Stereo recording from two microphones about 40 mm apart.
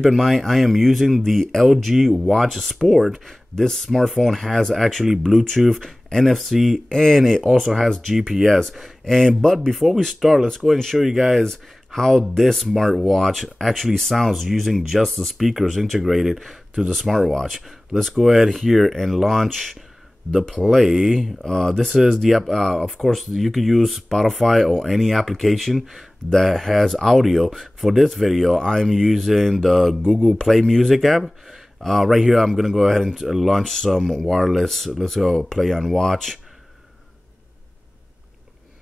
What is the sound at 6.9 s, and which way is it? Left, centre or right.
Speech, centre.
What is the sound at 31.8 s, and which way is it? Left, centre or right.
Speech, centre.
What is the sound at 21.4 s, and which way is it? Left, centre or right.
Speech, centre.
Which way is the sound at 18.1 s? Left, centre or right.
Centre.